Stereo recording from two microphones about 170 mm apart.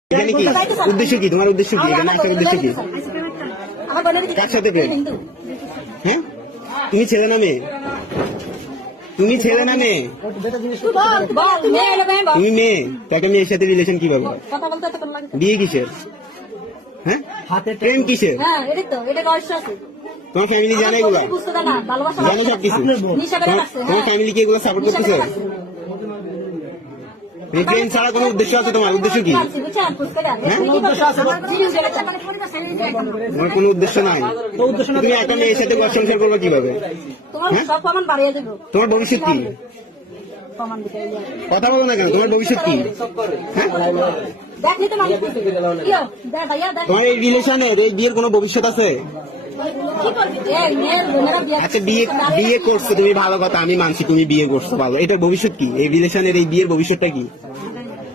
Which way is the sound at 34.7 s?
40° left (ahead or behind).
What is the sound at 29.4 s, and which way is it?
Speech, 15° left (ahead or behind).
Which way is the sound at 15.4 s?
50° left (ahead or behind).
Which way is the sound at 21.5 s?
15° left (ahead or behind).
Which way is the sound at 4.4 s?
55° left (ahead or behind).